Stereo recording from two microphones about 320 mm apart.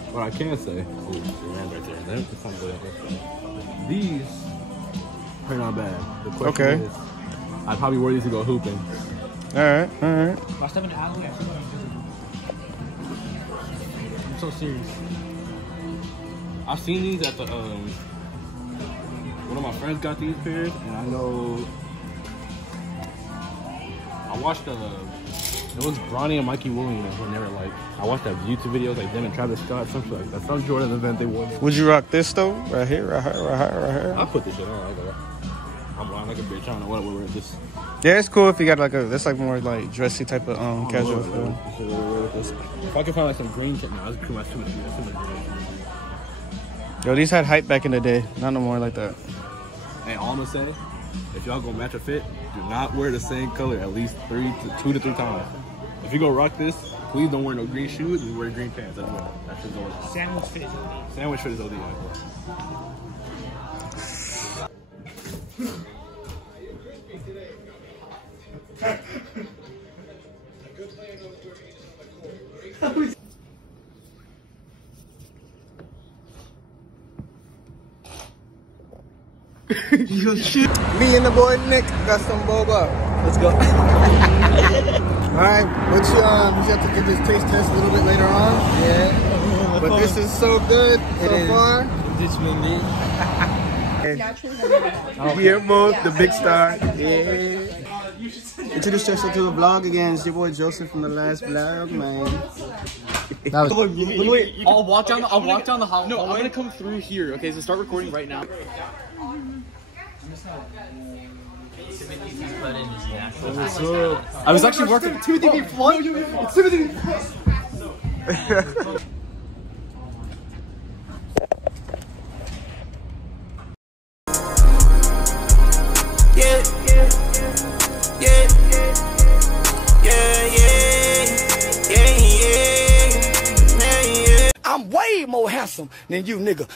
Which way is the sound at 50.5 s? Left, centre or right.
Centre.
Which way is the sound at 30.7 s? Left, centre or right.
Centre.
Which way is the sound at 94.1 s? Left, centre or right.
Centre.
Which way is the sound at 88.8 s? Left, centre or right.
Left.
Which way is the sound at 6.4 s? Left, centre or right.
Centre.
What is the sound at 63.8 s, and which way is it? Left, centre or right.
Owl, centre.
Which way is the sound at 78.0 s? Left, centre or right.
Centre.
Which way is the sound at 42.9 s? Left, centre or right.
Centre.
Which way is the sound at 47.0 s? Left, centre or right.
Centre.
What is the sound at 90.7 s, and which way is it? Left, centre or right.
Speech, centre.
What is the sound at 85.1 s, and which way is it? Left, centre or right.
Vehicle, centre.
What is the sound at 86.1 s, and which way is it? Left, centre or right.
Speech, centre.